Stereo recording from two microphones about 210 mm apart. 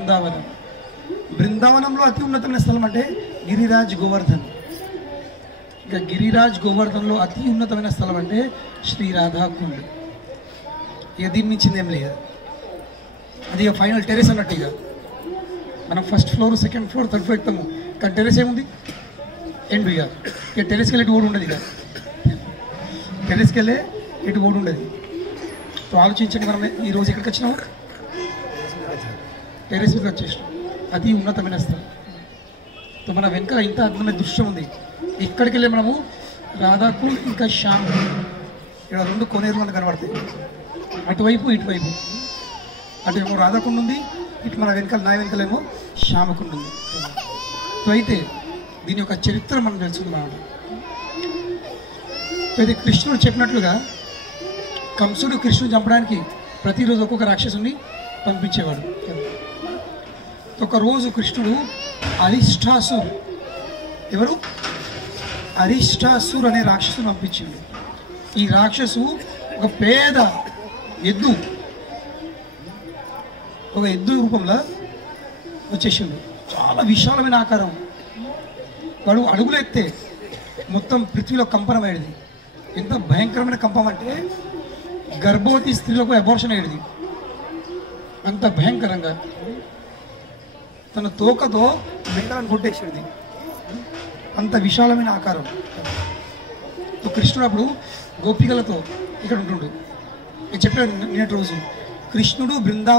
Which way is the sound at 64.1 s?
50° left (ahead or behind).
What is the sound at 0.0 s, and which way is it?
A man's voice, 55° left (ahead or behind).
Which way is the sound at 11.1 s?
50° left (ahead or behind).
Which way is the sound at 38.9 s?
50° left (ahead or behind).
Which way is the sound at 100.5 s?
50° left (ahead or behind).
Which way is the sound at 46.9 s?
5° left (ahead or behind).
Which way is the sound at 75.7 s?
50° left (ahead or behind).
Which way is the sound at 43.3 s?
50° left (ahead or behind).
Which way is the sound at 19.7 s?
55° left (ahead or behind).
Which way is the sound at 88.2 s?
50° left (ahead or behind).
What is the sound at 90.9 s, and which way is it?
A man's voice, 55° left (ahead or behind).